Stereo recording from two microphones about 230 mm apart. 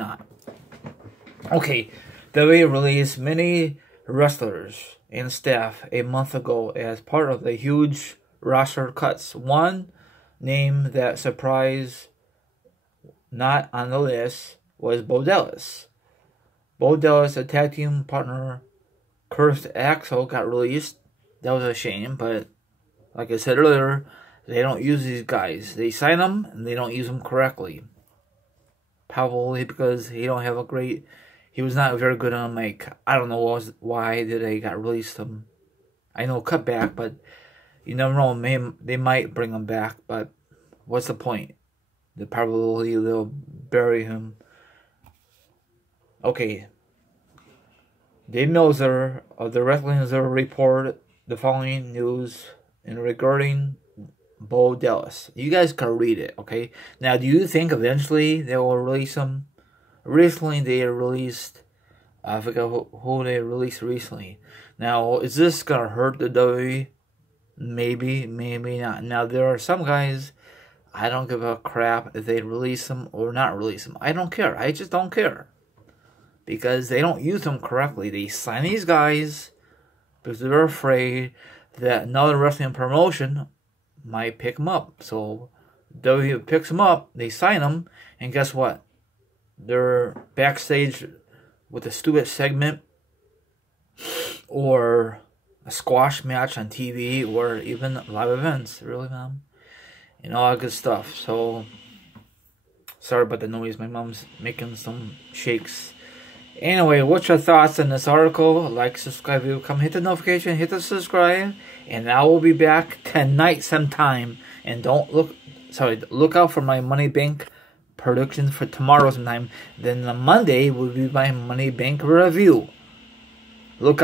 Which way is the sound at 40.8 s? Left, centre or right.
Centre.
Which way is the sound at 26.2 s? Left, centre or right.
Centre.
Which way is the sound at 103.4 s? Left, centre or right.
Centre.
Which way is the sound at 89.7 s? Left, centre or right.
Centre.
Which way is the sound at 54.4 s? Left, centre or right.
Centre.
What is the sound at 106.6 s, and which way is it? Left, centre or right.
Speech, centre.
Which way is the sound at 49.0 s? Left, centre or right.
Centre.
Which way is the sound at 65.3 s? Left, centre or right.
Centre.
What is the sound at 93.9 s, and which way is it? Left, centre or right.
Speech, centre.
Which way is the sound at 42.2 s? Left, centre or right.
Centre.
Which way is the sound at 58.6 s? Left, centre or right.
Centre.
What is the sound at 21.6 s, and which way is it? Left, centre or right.
Speech, centre.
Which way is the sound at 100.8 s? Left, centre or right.
Centre.